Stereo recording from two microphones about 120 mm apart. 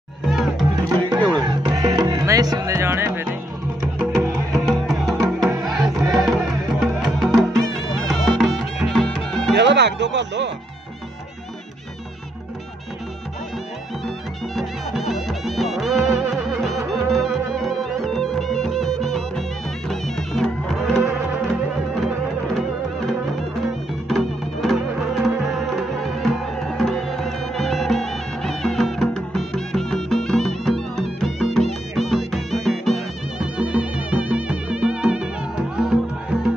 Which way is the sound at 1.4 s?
40° right (ahead or behind).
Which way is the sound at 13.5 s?
Centre (ahead or behind).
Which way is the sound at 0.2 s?
Centre (ahead or behind).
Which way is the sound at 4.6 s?
Centre (ahead or behind).